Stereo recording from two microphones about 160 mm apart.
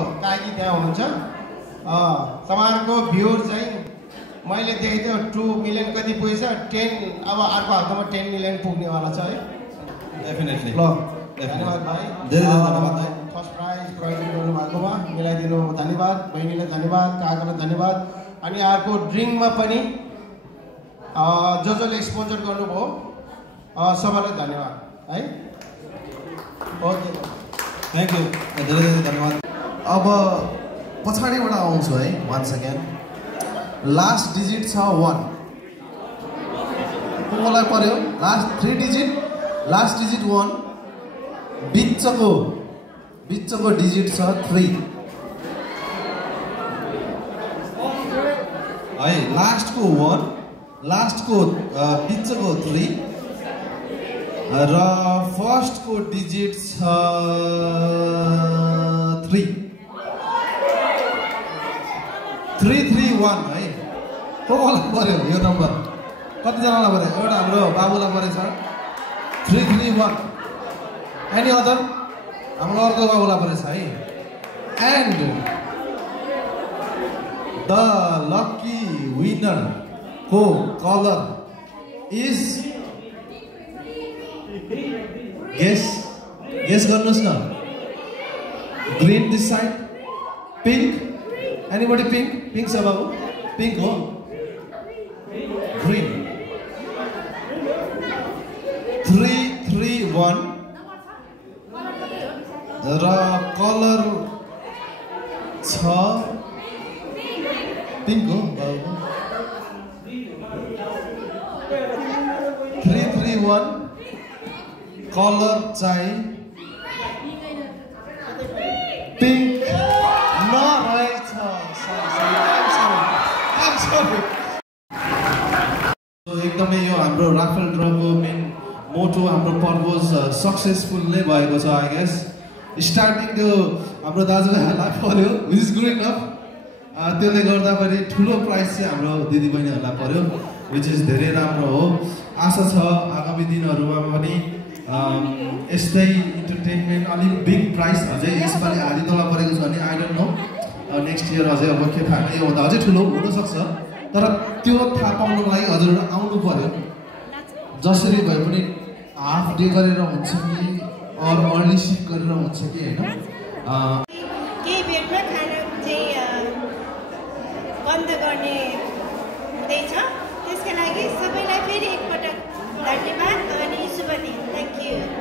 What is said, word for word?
काकी त्यहाँ हुनुहुन्छ तपाईहरुको भ्युर चाहिँ मैले देखेको थियो टू मिलियन कति पुगेछ टेन अब अर्को हप्तामा टेन मिलियन पुग्नेवाला छ है डेफिनेटली ल धन्यवाद भाइ धेरै धेरै धन्यवाद भाइ फर्स्ट प्राइज प्राइज गर्नु भएकोमा मिलाइदिनु धन्यवाद बहिनीलाई धन्यवाद काकालाई धन्यवाद अनि अर्को ड्रिङ्कमा पनि जो जसले स्पोन्सर गर्नुभयो सबैलाई धन्यवाद है ओके थ्याङ्क यू धेरै धेरै धन्यवाद अब पछाडिबाट आउँछु है वान सेकेन्ड लास्ट डिजिट छ वन मलाई पर्यो last three digit last digit one बिचको बिचको डिजिट छ थ्री है लास्टको वन लास्टको बिचको थ्री र फर्स्टको डिजिट छ थ्री थ्री थ्री वन है को मलाई पर्यो यो नम्बर कतिजनालाई पर्यो एउटा हाम्रो बाबुलाई परेछ three three one any other हाम्रो अर्को बाबुलाई परेछ है एन्ड द लकी विनर को कलर इज गेस गेस गर्नुहोस् न green this side pink anybody pink pink छ बाबु पिंक हो ग्रीन थ्री थ्री वन र कलर छ पिंक हो बाबु थ्री थ्री वन कलर चाहिँ पिंक नरहेछ एकदमै यो हाम्रो राफेल ड्रको मेन मोटो हाम्रो पर्पज सक्सेसफुल नै भएको छ आई गेस स्टार्टिङ त्यो हाम्रो दाजुभाइहरूलाई पर्यो विच इज गुड इनफ त्यसले गर्दा पनि ठुलो प्राइज चाहिँ हाम्रो दिदीबहिनीहरूलाई पर्यो विच इज धेरै राम्रो हो आशा छ आगामी दिनहरूमा पनि यस्तै इन्टरटेनमेन्ट अलिक बिग प्राइज अझै यसपालि हाली तल परेको छ भने I don't know next year अझै अब के थाहा नै योभन्दा अझै ठुलो हुनसक्छ तर त्यो थाहा पाउनुको लागि हजुरहरू आउनु पर्यो जसरी भए पनि हाफ डे गरेर हुन्छ कि अरू अर्ली सिफ्ट गरेर हुन्छ कि होइन केही बेडमा खाना चाहिँ बन्द गर्ने हुँदैछ त्यसका लागि सबैलाई फेरि एकपटक धन्यवाद अनि शुभ दिन थ्याङ्क यू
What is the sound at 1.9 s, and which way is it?
A man's voice, 40° right (ahead or behind).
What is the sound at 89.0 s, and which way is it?
A man's voice, 45° right (ahead or behind).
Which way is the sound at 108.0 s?
45° right (ahead or behind).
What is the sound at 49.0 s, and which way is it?
A man's voice, 40° right (ahead or behind).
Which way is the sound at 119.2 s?
45° right (ahead or behind).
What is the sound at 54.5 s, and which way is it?
A man's voice, 45° right (ahead or behind).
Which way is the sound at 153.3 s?
55° right (ahead or behind).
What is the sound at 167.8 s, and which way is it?
Speech, 45° right (ahead or behind).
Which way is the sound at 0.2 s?
40° right (ahead or behind).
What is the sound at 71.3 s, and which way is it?
A man's voice, 40° right (ahead or behind).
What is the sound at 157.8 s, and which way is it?
A man's voice, 35° right (ahead or behind).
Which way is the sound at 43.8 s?
30° right (ahead or behind).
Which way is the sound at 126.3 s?
45° right (ahead or behind).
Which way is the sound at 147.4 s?
55° right (ahead or behind).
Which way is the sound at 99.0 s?
45° right (ahead or behind).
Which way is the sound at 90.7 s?
50° right (ahead or behind).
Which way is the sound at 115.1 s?
45° right (ahead or behind).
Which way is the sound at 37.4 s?
30° right (ahead or behind).